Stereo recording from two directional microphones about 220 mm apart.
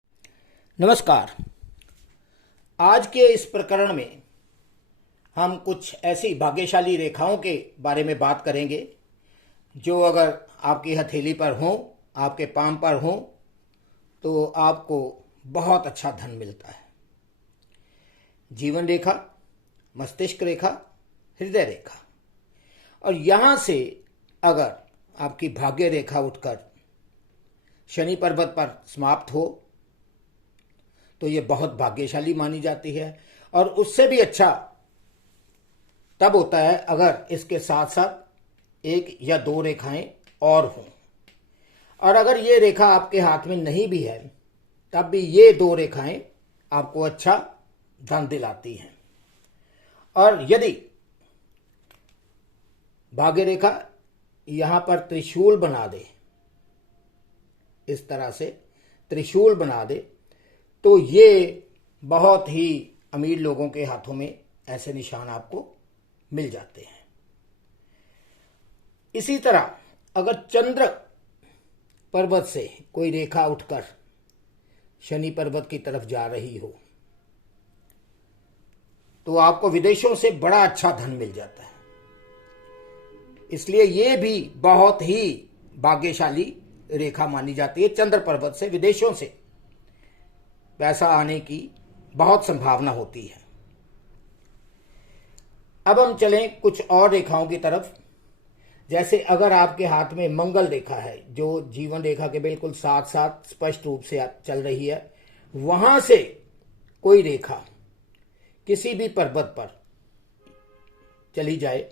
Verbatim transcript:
नमस्कार। आज के इस प्रकरण में हम कुछ ऐसी भाग्यशाली रेखाओं के बारे में बात करेंगे जो अगर आपकी हथेली पर हों, आपके पांव पर हों, तो आपको बहुत अच्छा धन मिलता है। जीवन रेखा, मस्तिष्क रेखा, हृदय रेखा, और यहाँ से अगर आपकी भाग्य रेखा उठकर शनि पर्वत पर समाप्त हो तो ये बहुत भाग्यशाली मानी जाती है। और उससे भी अच्छा तब होता है अगर इसके साथ साथ एक या दो रेखाएं और हों। और अगर ये रेखा आपके हाथ में नहीं भी है तब भी ये दो रेखाएं आपको अच्छा धन दिलाती हैं। और यदि भाग्य रेखा यहां पर त्रिशूल बना दे, इस तरह से त्रिशूल बना दे, तो ये बहुत ही अमीर लोगों के हाथों में ऐसे निशान आपको मिल जाते हैं। इसी तरह अगर चंद्र पर्वत से कोई रेखा उठकर शनि पर्वत की तरफ जा रही हो तो आपको विदेशों से बड़ा अच्छा धन मिल जाता है। इसलिए ये भी बहुत ही भाग्यशाली रेखा मानी जाती है। चंद्र पर्वत से विदेशों से पैसा आने की बहुत संभावना होती है। अब हम चलें कुछ और रेखाओं की तरफ। जैसे अगर आपके हाथ में मंगल रेखा है जो जीवन रेखा के बिल्कुल साथ साथ स्पष्ट रूप से चल रही है, वहां से कोई रेखा किसी भी पर्वत पर चली जाए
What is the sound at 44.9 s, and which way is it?
A man's voice, 40° left (ahead or behind).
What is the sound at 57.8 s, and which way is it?
A man's voice, 45° left (ahead or behind).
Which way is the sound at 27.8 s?
45° left (ahead or behind).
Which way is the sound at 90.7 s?
45° left (ahead or behind).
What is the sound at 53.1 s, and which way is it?
A man's voice, 40° left (ahead or behind).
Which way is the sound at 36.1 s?
40° left (ahead or behind).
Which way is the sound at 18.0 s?
40° left (ahead or behind).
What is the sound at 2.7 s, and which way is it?
Speech, 45° left (ahead or behind).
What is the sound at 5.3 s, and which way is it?
Speech, 35° left (ahead or behind).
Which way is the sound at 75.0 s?
40° left (ahead or behind).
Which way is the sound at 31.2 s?
45° left (ahead or behind).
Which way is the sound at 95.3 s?
40° left (ahead or behind).